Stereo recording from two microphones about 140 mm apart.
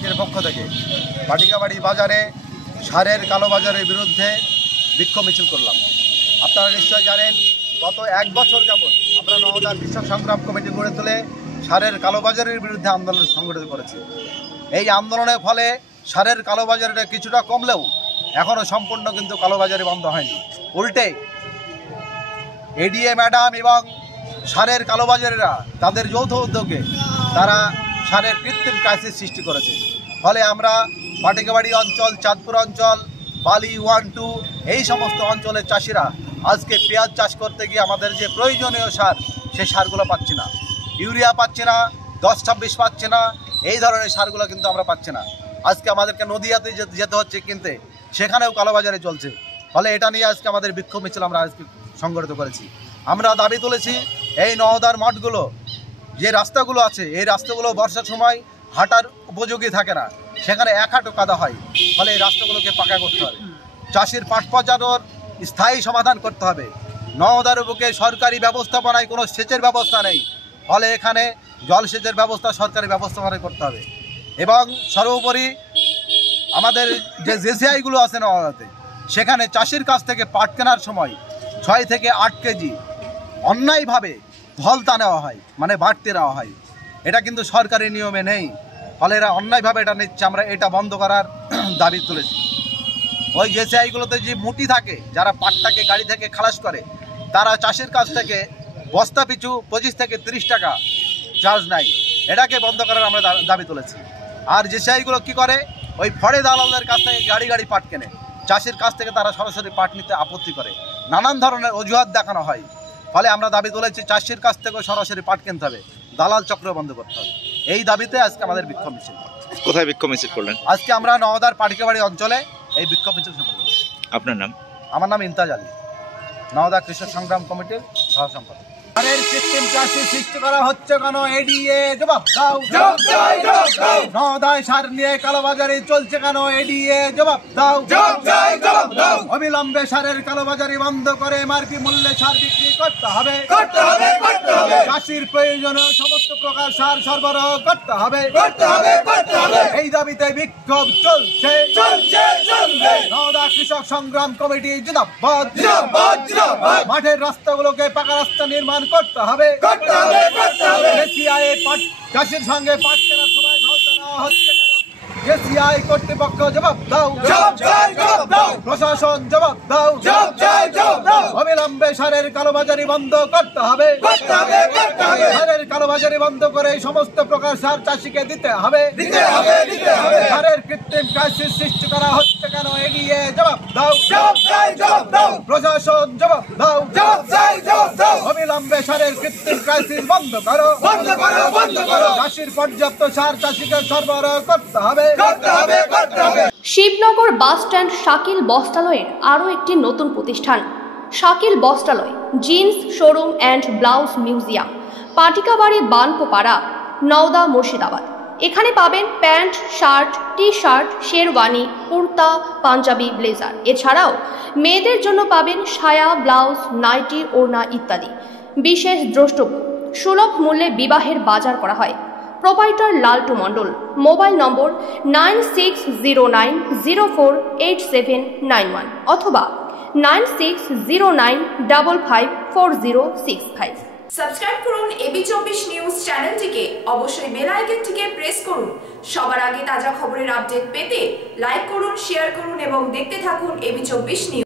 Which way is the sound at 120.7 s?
20° left (ahead or behind).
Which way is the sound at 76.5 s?
20° left (ahead or behind).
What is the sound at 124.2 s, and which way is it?
Speech, 5° left (ahead or behind).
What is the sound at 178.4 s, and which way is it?
A man's voice, 15° left (ahead or behind).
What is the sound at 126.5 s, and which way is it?
A man's voice, 20° left (ahead or behind).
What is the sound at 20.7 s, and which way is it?
A man's voice, 25° left (ahead or behind).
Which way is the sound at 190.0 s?
15° left (ahead or behind).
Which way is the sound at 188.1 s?
15° left (ahead or behind).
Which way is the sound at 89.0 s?
20° left (ahead or behind).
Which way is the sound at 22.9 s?
20° left (ahead or behind).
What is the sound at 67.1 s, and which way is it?
A man's voice, 20° left (ahead or behind).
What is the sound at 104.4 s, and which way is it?
A man's voice, 20° left (ahead or behind).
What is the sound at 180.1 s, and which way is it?
Speech, 20° left (ahead or behind).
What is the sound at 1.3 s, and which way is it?
A man's voice, 25° left (ahead or behind).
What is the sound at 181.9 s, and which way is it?
A man's voice, 15° left (ahead or behind).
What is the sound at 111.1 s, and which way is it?
A man's voice, 20° left (ahead or behind).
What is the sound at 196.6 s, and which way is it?
A woman's voice, centre (ahead or behind).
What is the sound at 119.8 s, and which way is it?
Speech, 15° left (ahead or behind).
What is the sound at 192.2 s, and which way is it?
A man's voice, 20° left (ahead or behind).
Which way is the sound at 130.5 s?
15° left (ahead or behind).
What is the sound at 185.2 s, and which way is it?
A man's voice, 15° left (ahead or behind).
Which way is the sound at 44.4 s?
25° left (ahead or behind).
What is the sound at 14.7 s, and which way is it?
A man's voice, 20° left (ahead or behind).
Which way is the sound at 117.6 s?
25° left (ahead or behind).